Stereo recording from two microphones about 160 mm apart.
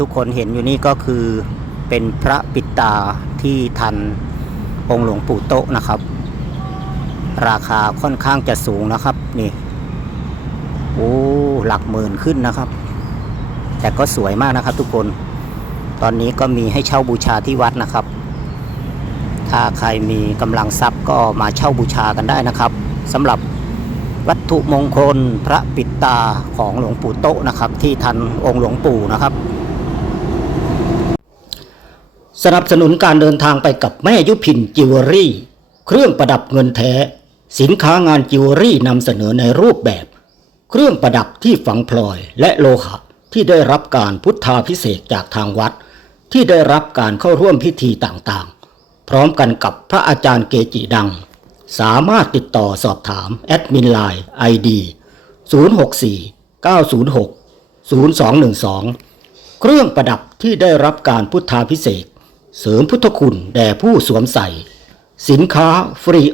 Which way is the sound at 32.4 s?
5° right (ahead or behind).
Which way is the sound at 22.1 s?
15° right (ahead or behind).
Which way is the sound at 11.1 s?
10° right (ahead or behind).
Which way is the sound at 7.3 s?
15° right (ahead or behind).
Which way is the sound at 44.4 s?
Centre (ahead or behind).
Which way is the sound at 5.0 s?
15° right (ahead or behind).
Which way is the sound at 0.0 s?
15° right (ahead or behind).